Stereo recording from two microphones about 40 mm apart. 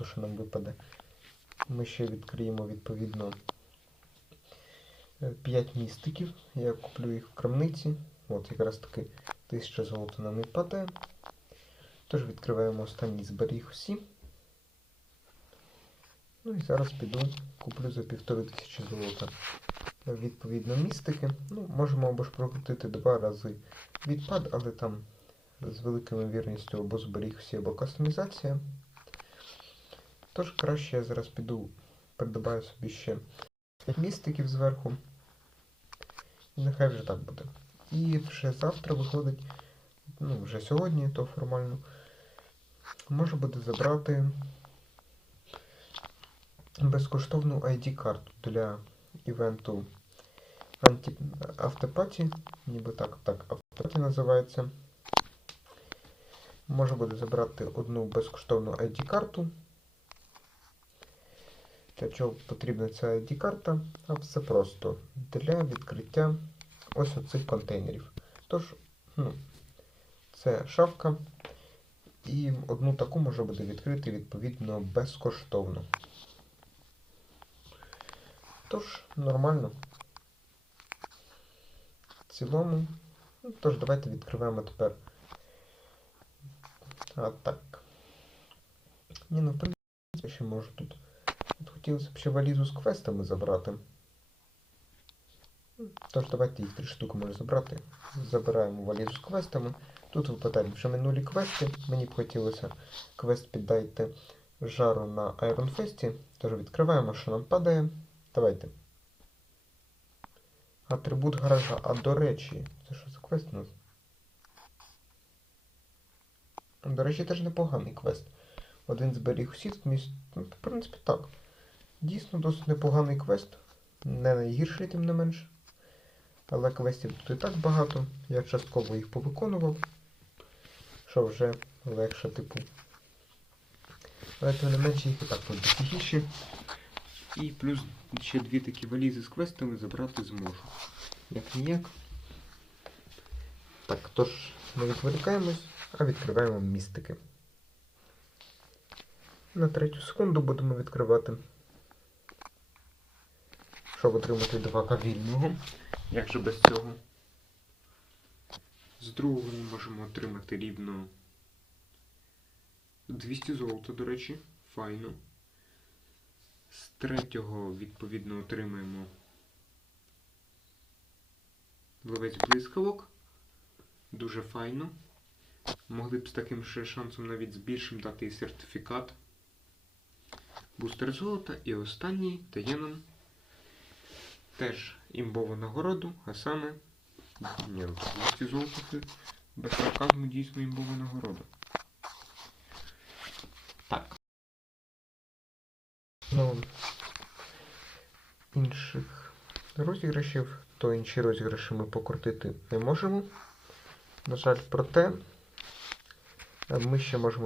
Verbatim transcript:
що нам випаде. Ми ще відкриємо, відповідно, п'ять містиків. Я куплю їх в крамниці. От, якраз таки тисяча золота нам відпаде. Тож відкриваємо останній зберіг усі. Ну і зараз піду, куплю за півтори тисячі золота. Відповідно, містики. Ну, можемо або ж прокрутити два рази відпад, але там з великою вірністю або зберіг всі, або кастомізація. Тож краще я зараз піду, придбаю собі ще п'ять містиків зверху. І нехай вже так буде. І вже завтра виходить, ну вже сьогодні, то формально, можна буде забрати безкоштовну ай ді-карту для івенту Автопаті, ніби так, так, Автопаті називається. Можна буде забрати одну безкоштовну ай ді-карту. Для чого потрібна ця ай ді-карта? А все просто. Для відкриття ось оцих контейнерів. Тож, ну, це шафка. І одну таку можна буде відкрити, відповідно, безкоштовно. Тож, нормально. В цілому. Тож, давайте відкриваємо тепер. А так. Ні, ну, в принципі, ще можу тут. От хотілося б ще валізу з квестами забрати. Тож, давайте їх три штуки можна забрати. Забираємо валізу з квестами. Тут випадають вже минулі квести. Мені б хотілося квест піддайте жару на Айронфесті. Тож відкриваємо, що нам падає. Давайте. Атрибут гаража. А до речі, це що за квест у нас? До речі, теж непоганий квест. Один зберіг усі, ну, в принципі, так. Дійсно, досить непоганий квест. Не найгірший, тим не менш. Але квестів тут і так багато. Я частково їх повиконував. Що вже легше, типу. Але тим не менше їх і так тут дофігіші. І плюс ще дві такі валізи з квестами забрати зможу. Як ніяк. Так, тож, не відволікаємось, а відкриваємо містики. На третю секунду будемо відкривати. Щоб отримати два ка вільного. Як же без цього? З другого ми можемо отримати рівно двісті золота, до речі. Файно. З третього, відповідно, отримаємо ловець блискавок. Дуже файно. Могли б з таким ще шансом навіть з більшим дати і сертифікат. Бустер золота. І останній дає нам теж імбову нагороду, а саме ні, двісті золота, без сарказму, дійсно імбова нагорода. Так. Ну, інших розіграшів, то інші розіграші ми покрутити не можемо. На жаль, проте ми ще можемо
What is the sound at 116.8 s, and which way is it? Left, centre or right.
Speech, centre.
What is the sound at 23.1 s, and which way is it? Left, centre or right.
Speech, centre.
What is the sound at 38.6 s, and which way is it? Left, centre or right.
Speech, centre.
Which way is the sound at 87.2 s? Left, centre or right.
Centre.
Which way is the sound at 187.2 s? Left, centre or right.
Centre.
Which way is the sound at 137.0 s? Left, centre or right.
Left.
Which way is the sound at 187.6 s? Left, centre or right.
Centre.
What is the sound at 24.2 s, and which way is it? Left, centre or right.
Speech, centre.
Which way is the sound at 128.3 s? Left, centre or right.
Centre.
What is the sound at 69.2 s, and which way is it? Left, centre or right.
Speech, centre.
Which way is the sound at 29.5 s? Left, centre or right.
Centre.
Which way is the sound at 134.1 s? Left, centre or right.
Centre.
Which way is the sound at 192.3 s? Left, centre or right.
Centre.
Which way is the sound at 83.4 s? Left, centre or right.
Centre.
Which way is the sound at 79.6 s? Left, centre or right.
Right.